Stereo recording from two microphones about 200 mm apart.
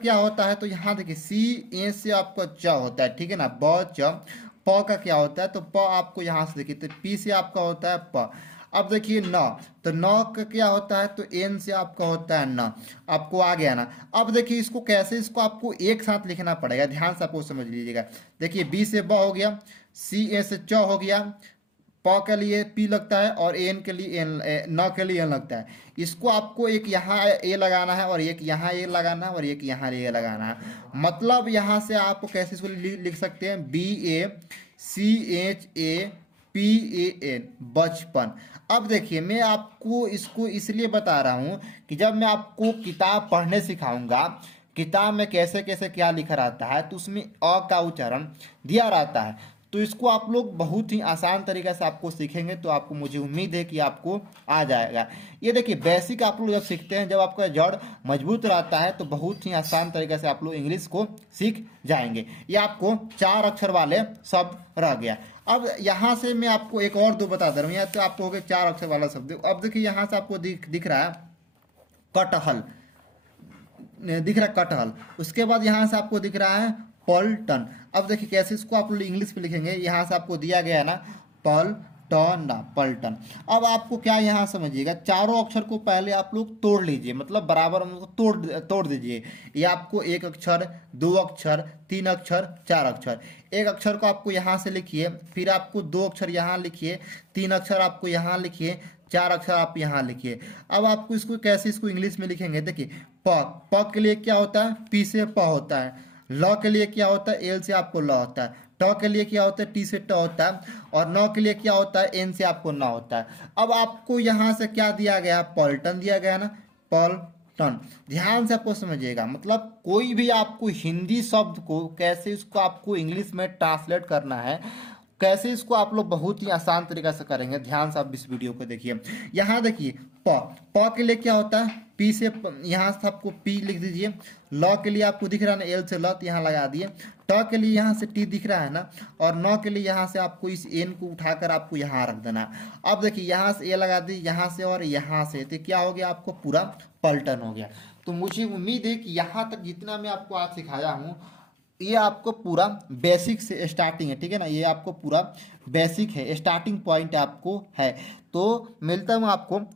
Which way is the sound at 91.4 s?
45° right (ahead or behind).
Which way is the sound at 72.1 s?
45° right (ahead or behind).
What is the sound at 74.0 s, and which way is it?
Speech, 45° right (ahead or behind).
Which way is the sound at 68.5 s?
45° right (ahead or behind).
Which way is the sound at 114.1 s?
50° right (ahead or behind).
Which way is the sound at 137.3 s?
50° right (ahead or behind).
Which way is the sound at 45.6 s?
35° right (ahead or behind).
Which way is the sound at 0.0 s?
45° right (ahead or behind).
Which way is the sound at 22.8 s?
45° right (ahead or behind).